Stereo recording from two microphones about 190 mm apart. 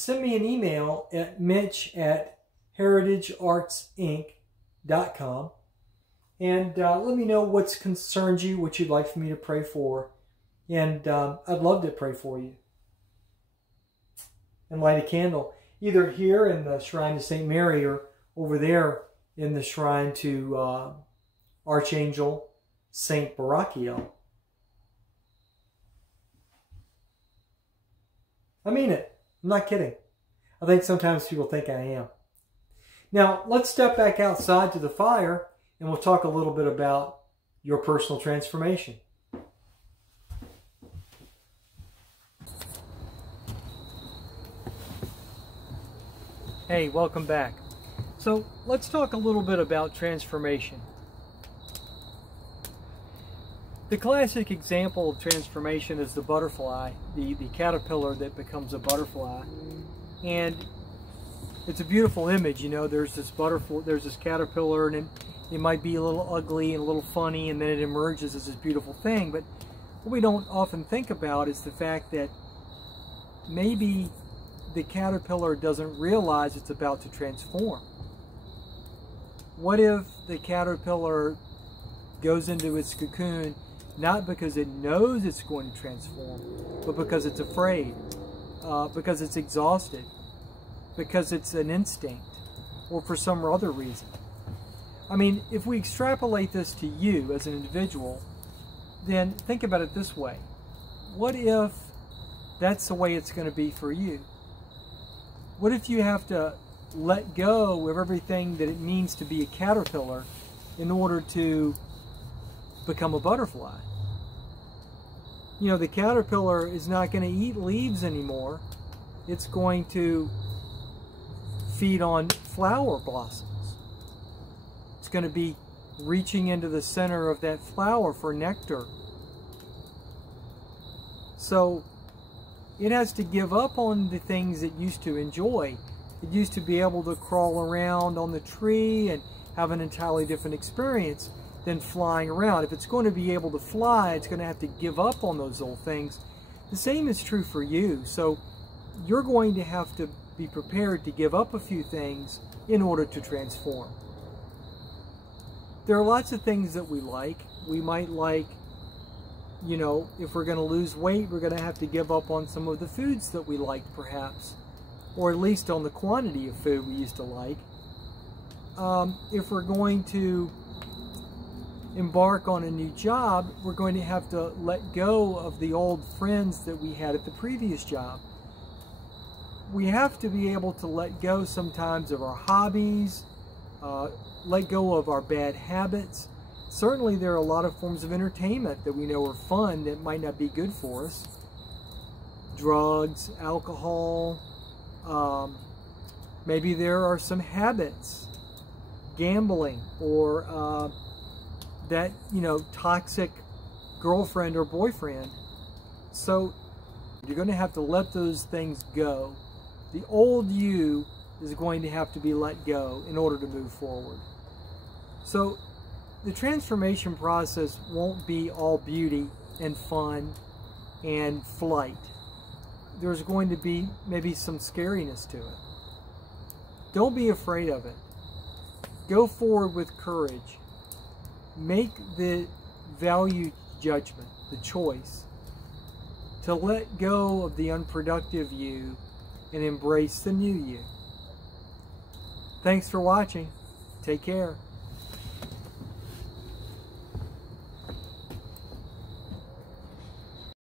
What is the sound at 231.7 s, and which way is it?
Speech, 15° left (ahead or behind).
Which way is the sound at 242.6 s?
15° left (ahead or behind).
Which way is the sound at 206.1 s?
15° left (ahead or behind).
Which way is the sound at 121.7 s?
15° left (ahead or behind).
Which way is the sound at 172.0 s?
15° left (ahead or behind).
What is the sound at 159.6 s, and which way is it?
Speech, 15° left (ahead or behind).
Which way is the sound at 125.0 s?
15° left (ahead or behind).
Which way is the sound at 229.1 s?
15° left (ahead or behind).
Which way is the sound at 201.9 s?
15° left (ahead or behind).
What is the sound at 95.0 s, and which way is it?
Speech, 15° left (ahead or behind).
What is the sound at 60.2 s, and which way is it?
Speech, 10° left (ahead or behind).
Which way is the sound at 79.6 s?
10° left (ahead or behind).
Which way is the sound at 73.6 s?
10° left (ahead or behind).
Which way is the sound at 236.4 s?
15° left (ahead or behind).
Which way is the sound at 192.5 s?
15° left (ahead or behind).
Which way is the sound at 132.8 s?
15° left (ahead or behind).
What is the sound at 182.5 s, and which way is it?
Speech, 15° left (ahead or behind).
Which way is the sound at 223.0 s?
15° left (ahead or behind).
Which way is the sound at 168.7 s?
15° left (ahead or behind).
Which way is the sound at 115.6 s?
15° left (ahead or behind).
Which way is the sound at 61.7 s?
15° left (ahead or behind).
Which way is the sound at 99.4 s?
10° left (ahead or behind).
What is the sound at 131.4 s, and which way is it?
Speech, 15° left (ahead or behind).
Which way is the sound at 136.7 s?
15° left (ahead or behind).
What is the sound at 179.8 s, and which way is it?
Speech, 15° left (ahead or behind).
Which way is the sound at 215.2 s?
10° left (ahead or behind).